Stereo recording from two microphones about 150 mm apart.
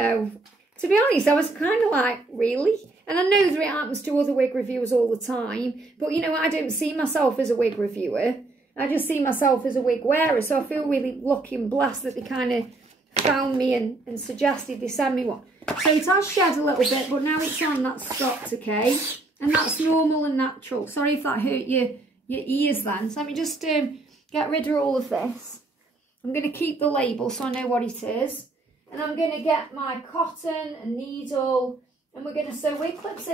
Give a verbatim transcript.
So, to be honest, I was kind of like, really? And I know that it happens to other wig reviewers all the time, but you know, I don't see myself as a wig reviewer. I just see myself as a wig wearer, so I feel really lucky and blessed that they kind of found me and, and suggested they send me one. So it has shed a little bit, but now it's on, that's stopped, okay? And that's normal and natural. Sorry if that hurt your, your ears then. So let me just um, get rid of all of this. I'm going to keep the label so I know what it is. And I'm going to get my cotton and needle, and we're going to sew wig clips in.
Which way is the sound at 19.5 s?
10° right (ahead or behind).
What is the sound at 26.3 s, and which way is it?
A woman's voice, 15° left (ahead or behind).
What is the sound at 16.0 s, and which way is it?
A woman's voice, 15° left (ahead or behind).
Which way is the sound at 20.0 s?
15° left (ahead or behind).